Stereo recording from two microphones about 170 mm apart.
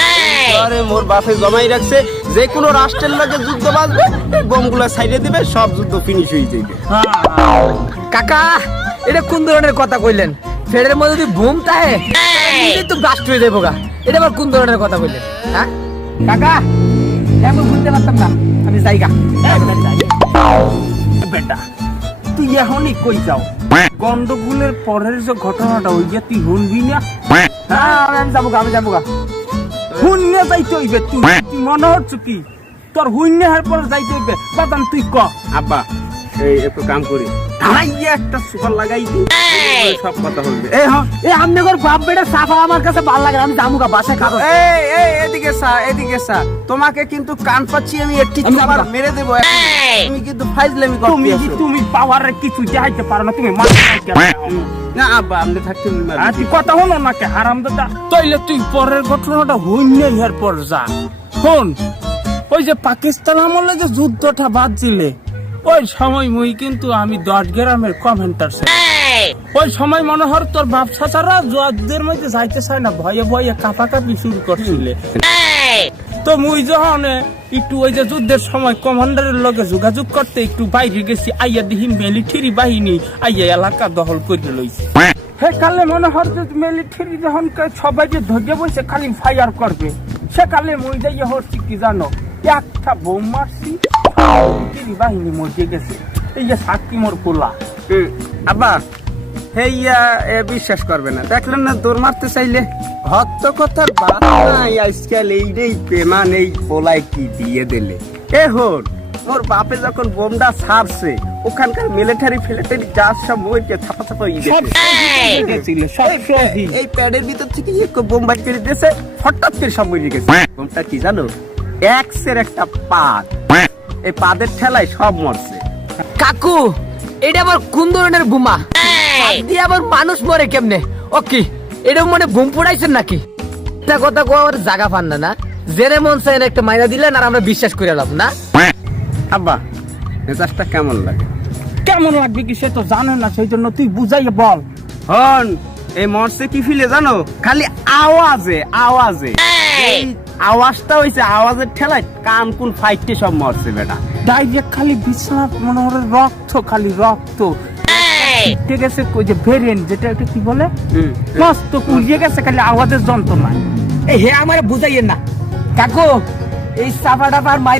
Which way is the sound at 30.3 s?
20° right (ahead or behind).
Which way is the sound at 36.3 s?
Centre (ahead or behind).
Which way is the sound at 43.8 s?
20° left (ahead or behind).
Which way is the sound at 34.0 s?
Centre (ahead or behind).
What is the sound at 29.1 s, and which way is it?
Music, centre (ahead or behind).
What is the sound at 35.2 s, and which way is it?
Music, centre (ahead or behind).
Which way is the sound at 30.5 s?
Centre (ahead or behind).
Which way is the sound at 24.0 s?
Centre (ahead or behind).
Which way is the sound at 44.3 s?
Centre (ahead or behind).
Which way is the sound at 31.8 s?
15° right (ahead or behind).